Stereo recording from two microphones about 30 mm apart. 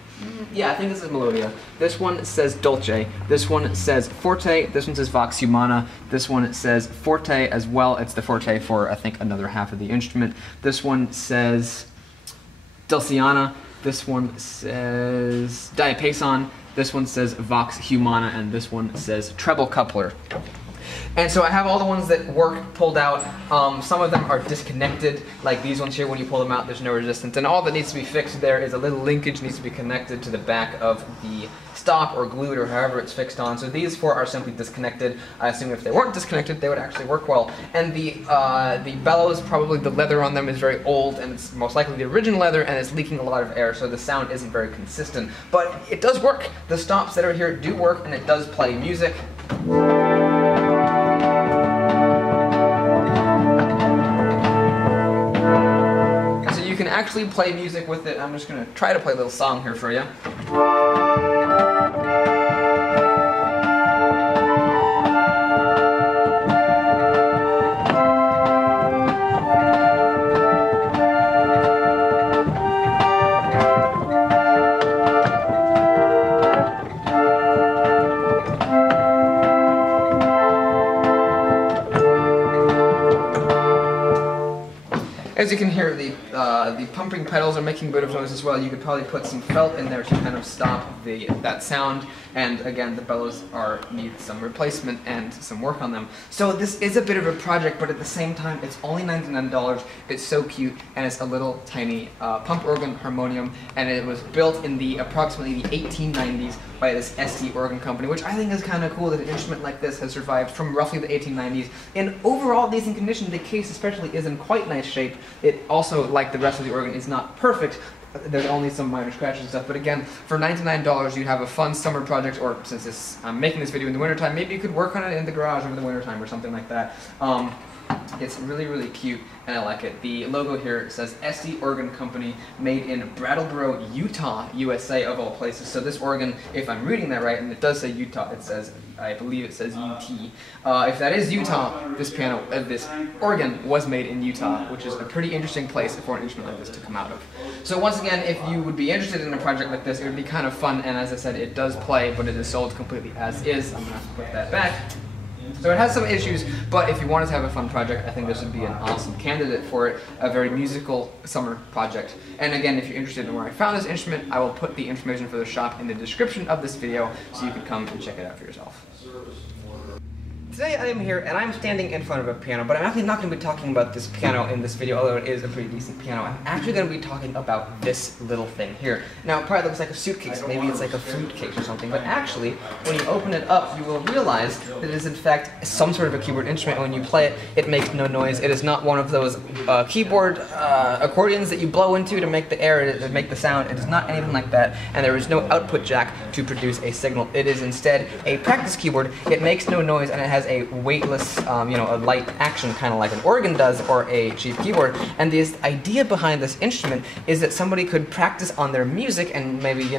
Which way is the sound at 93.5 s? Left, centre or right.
Centre.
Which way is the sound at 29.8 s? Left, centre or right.
Centre.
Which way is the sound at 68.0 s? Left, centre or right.
Right.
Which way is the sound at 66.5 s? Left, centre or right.
Centre.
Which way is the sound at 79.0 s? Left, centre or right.
Right.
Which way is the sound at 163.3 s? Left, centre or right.
Centre.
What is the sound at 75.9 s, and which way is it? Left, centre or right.
Music, right.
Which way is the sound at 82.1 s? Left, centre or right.
Right.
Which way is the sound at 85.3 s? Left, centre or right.
Centre.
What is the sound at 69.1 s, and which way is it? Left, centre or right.
Music, centre.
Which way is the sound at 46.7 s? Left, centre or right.
Centre.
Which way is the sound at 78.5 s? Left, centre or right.
Centre.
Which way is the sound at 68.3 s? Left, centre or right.
Centre.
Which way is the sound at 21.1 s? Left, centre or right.
Centre.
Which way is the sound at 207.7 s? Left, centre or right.
Right.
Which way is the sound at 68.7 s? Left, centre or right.
Right.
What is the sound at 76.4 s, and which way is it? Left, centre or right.
Organ, centre.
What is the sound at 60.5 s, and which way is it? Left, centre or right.
Organ, centre.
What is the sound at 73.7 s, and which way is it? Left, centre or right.
Music, right.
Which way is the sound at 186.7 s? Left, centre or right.
Right.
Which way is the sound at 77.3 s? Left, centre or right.
Right.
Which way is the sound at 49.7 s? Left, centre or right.
Centre.